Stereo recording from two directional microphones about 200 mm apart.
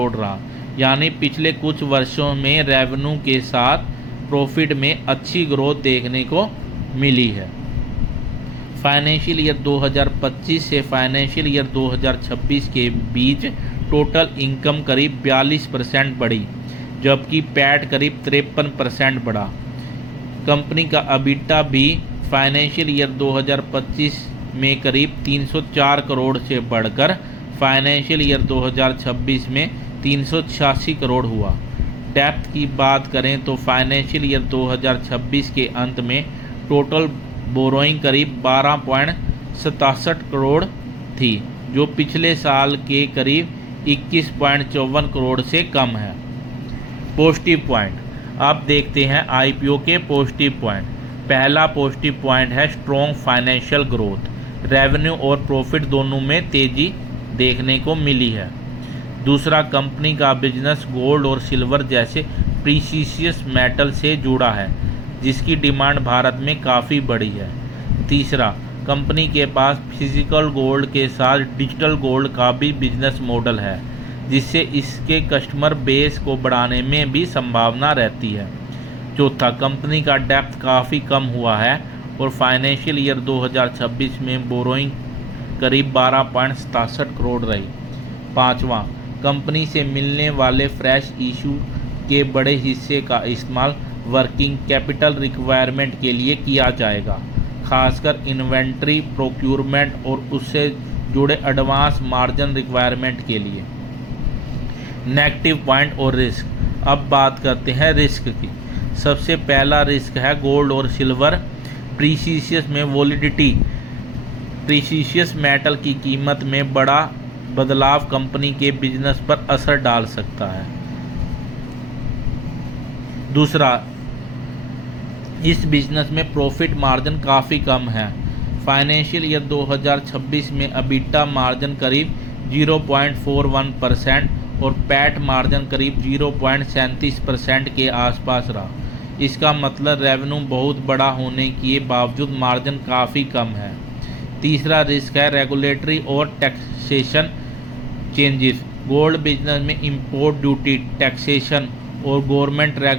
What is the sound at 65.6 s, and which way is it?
Speech, 10° right (ahead or behind).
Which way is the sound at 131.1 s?
15° right (ahead or behind).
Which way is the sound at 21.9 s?
15° right (ahead or behind).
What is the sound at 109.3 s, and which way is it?
A man's voice, 15° right (ahead or behind).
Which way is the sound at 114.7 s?
10° right (ahead or behind).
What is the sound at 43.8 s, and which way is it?
Speech, 10° right (ahead or behind).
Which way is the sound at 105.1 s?
15° right (ahead or behind).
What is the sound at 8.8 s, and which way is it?
A man's voice, 15° right (ahead or behind).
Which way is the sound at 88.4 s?
15° right (ahead or behind).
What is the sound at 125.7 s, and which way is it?
A man's voice, 15° right (ahead or behind).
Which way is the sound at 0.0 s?
10° right (ahead or behind).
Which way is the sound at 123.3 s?
15° right (ahead or behind).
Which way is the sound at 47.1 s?
10° right (ahead or behind).